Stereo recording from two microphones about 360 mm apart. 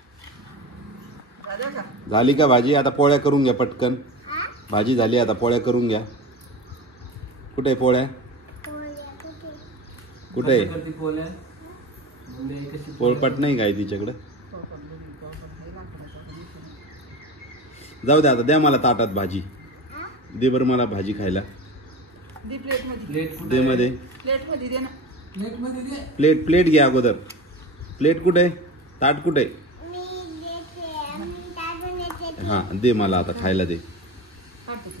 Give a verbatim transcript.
झाली का भाजी? आता पोळ्या करून घ्या पटकन. भाजी झाली, आता पोळ्या करून घ्या. कुठे पोळ्या? कुठे पोळपाट नाही काय तिच्याकडे? जाऊ द्या, आता द्या मला ताटात भाजी. दे बरं मला भाजी खायला. दे मध्ये प्लेट. प्लेट घ्या अगोदर. प्लेट कुठे? ताट कुठे? हा दे मला आता खायला दे.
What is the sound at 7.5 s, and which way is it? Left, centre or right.
A man's voice, centre.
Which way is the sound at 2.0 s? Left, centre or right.
Centre.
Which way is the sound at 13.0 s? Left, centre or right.
Centre.